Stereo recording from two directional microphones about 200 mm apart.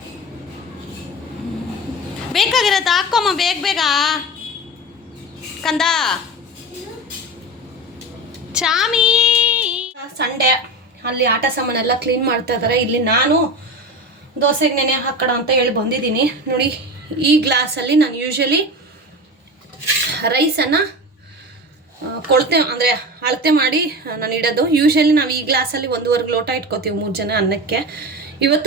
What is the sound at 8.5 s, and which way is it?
Child singing, 5° right (ahead or behind).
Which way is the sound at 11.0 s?
55° right (ahead or behind).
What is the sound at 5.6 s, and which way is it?
A woman's voice, 5° left (ahead or behind).